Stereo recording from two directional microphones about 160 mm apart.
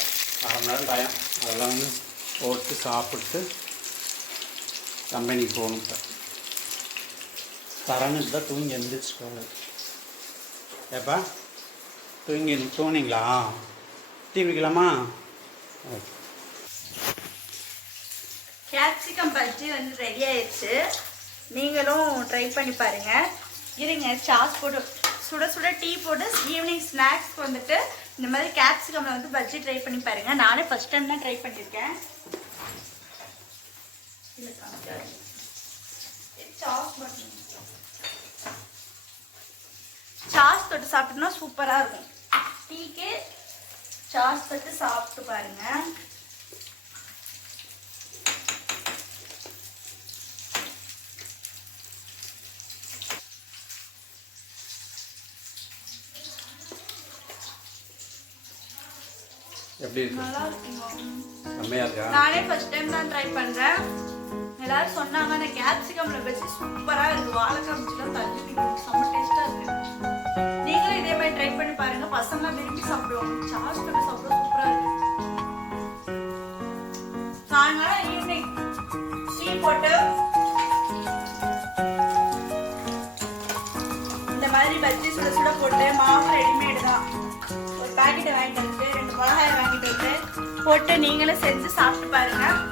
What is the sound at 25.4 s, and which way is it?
A woman's voice, centre (ahead or behind).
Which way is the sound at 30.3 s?
20° right (ahead or behind).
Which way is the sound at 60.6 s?
Centre (ahead or behind).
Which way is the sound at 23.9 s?
45° right (ahead or behind).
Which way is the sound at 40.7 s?
Centre (ahead or behind).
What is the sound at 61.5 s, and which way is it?
A woman's voice, 5° left (ahead or behind).